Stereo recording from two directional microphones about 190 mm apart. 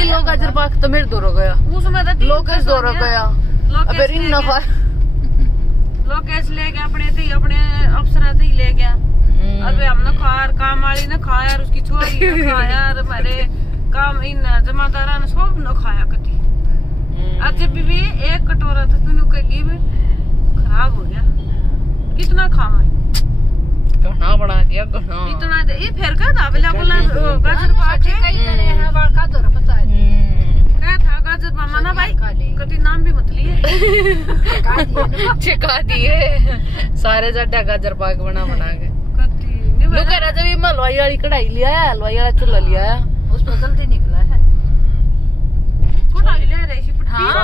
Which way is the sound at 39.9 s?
25° right (ahead or behind).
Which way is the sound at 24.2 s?
25° right (ahead or behind).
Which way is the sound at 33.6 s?
25° right (ahead or behind).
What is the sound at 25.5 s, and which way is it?
Speech, 5° right (ahead or behind).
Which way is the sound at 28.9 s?
20° left (ahead or behind).